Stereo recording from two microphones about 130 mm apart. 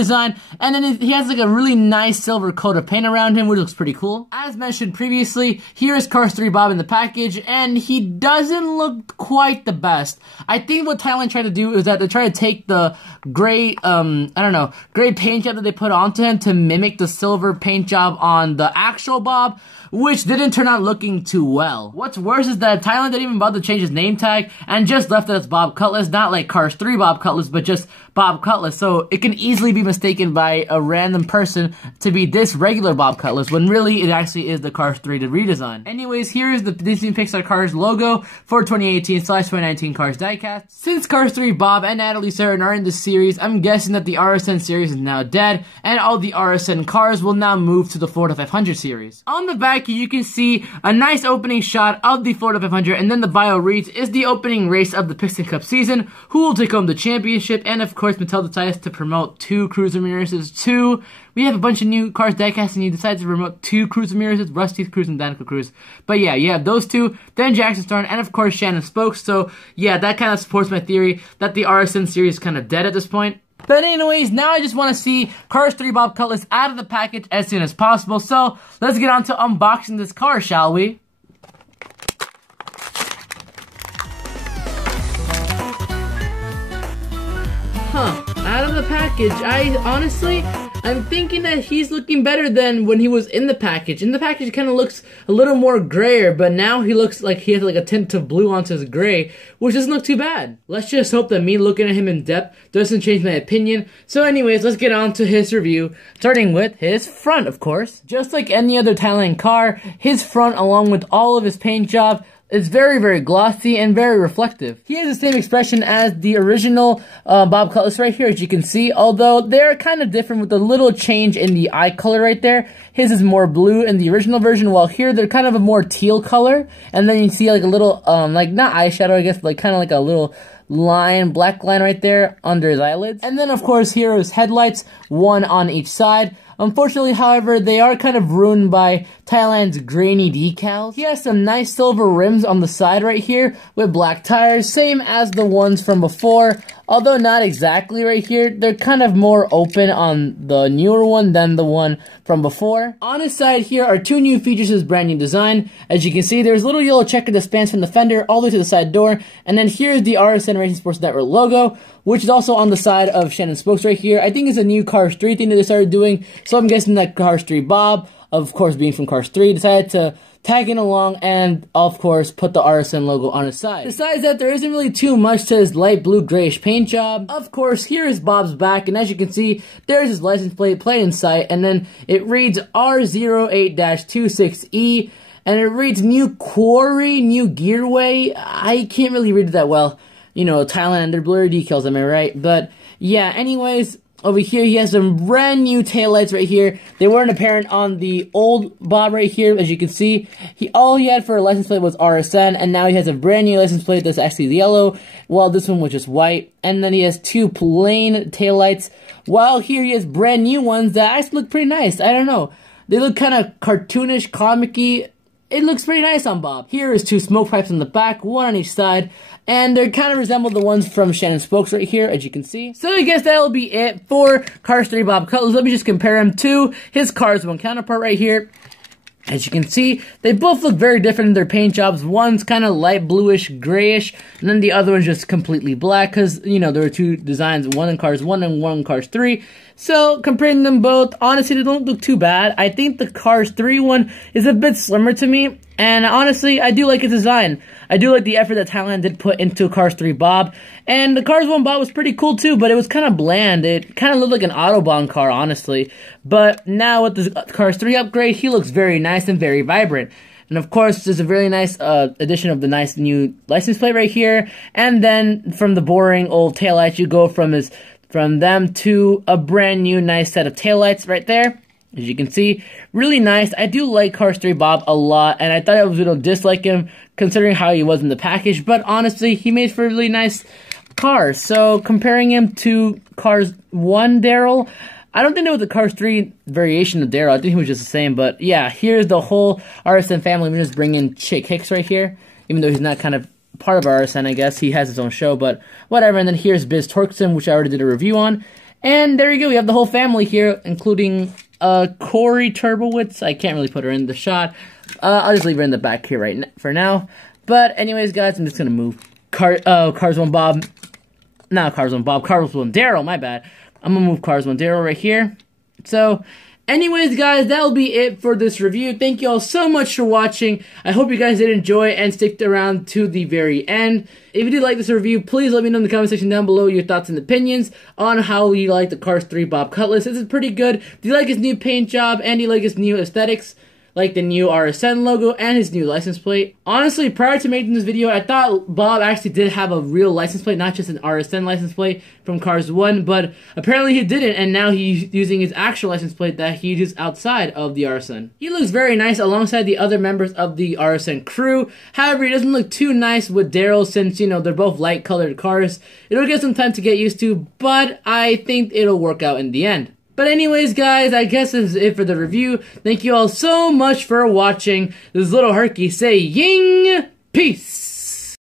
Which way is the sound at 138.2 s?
30° left (ahead or behind).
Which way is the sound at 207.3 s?
45° left (ahead or behind).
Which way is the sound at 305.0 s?
20° left (ahead or behind).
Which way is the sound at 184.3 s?
35° left (ahead or behind).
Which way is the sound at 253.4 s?
10° left (ahead or behind).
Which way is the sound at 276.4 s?
10° left (ahead or behind).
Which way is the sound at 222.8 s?
10° left (ahead or behind).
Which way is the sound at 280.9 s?
15° left (ahead or behind).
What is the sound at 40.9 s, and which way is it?
Speech, 30° left (ahead or behind).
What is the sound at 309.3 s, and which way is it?
Speech, 5° left (ahead or behind).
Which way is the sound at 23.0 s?
15° left (ahead or behind).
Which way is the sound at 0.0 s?
30° left (ahead or behind).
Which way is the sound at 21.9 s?
5° left (ahead or behind).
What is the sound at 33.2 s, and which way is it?
Speech, 30° left (ahead or behind).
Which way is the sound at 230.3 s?
15° left (ahead or behind).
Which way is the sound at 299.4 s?
15° left (ahead or behind).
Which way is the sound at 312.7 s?
Centre (ahead or behind).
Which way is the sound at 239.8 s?
5° left (ahead or behind).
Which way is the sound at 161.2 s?
35° left (ahead or behind).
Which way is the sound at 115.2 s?
25° left (ahead or behind).